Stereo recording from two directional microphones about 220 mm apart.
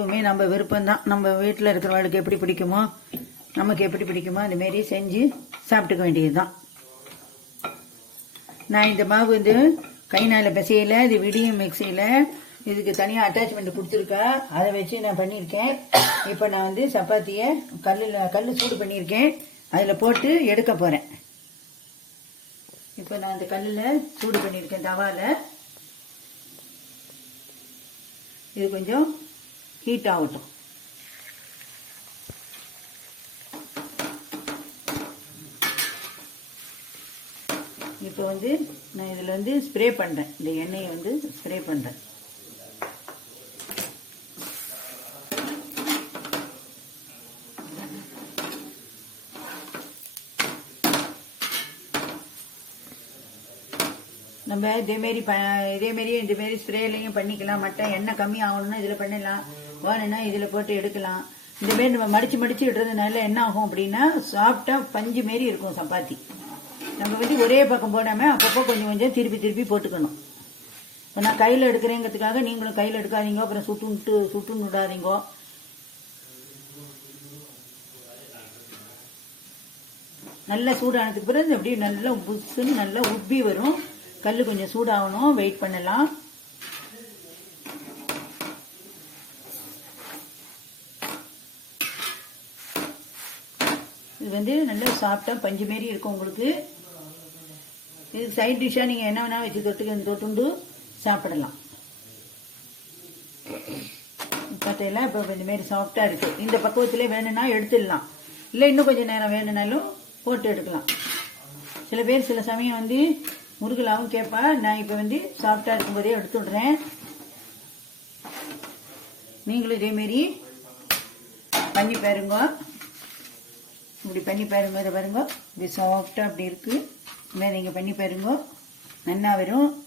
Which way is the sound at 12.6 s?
40° left (ahead or behind).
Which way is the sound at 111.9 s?
30° left (ahead or behind).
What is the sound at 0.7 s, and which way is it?
Speech, 50° left (ahead or behind).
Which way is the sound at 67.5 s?
30° left (ahead or behind).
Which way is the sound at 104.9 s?
25° left (ahead or behind).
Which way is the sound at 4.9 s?
45° left (ahead or behind).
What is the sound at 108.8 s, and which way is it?
A woman's voice, 40° left (ahead or behind).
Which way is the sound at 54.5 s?
30° left (ahead or behind).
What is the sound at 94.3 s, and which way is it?
Speech, 30° left (ahead or behind).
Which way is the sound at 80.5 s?
30° left (ahead or behind).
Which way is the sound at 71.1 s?
30° left (ahead or behind).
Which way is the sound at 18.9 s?
45° left (ahead or behind).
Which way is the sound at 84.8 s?
25° left (ahead or behind).